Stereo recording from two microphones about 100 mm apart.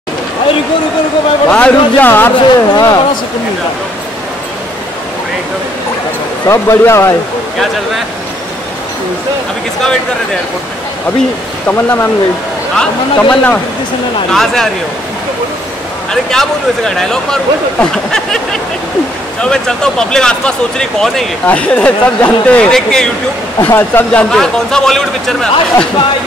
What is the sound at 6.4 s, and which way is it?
Speech, 30° left (ahead or behind).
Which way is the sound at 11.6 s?
20° left (ahead or behind).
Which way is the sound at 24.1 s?
5° left (ahead or behind).